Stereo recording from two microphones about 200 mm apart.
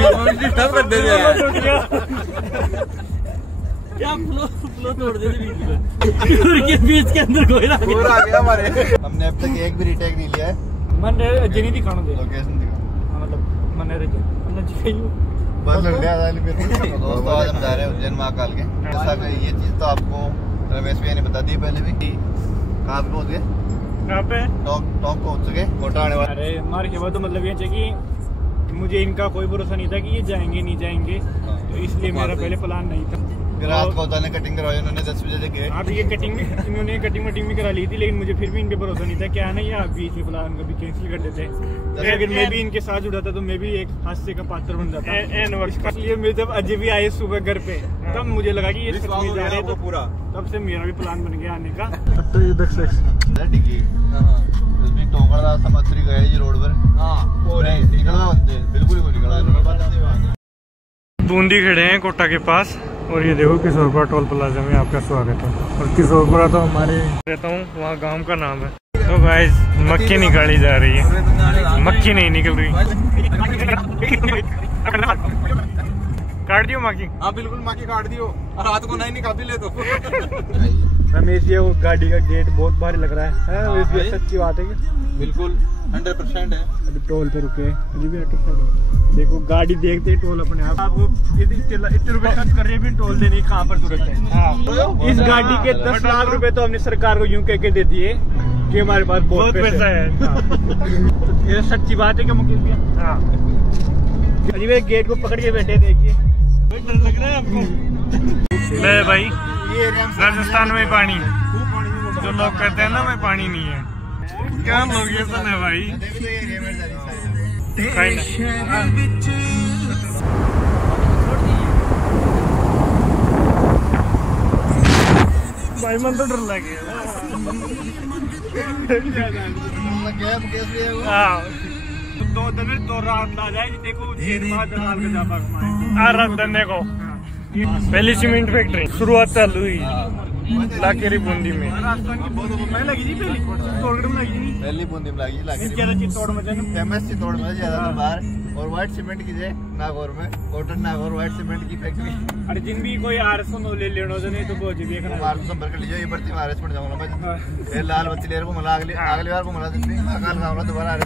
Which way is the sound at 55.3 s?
25° left (ahead or behind).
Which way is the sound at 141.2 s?
Centre (ahead or behind).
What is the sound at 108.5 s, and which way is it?
Speech, centre (ahead or behind).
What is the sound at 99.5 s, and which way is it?
Speech, 50° right (ahead or behind).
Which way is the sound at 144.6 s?
Centre (ahead or behind).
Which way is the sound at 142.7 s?
20° left (ahead or behind).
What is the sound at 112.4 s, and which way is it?
Speech, centre (ahead or behind).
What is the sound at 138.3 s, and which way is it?
Speech, 10° left (ahead or behind).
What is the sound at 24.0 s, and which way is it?
Speech, 5° left (ahead or behind).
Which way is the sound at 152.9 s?
Centre (ahead or behind).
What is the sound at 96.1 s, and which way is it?
Speech, 5° right (ahead or behind).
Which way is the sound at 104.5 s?
Centre (ahead or behind).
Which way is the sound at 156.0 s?
Centre (ahead or behind).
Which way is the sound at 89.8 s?
20° right (ahead or behind).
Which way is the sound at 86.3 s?
30° right (ahead or behind).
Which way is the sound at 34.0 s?
15° right (ahead or behind).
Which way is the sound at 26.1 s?
Centre (ahead or behind).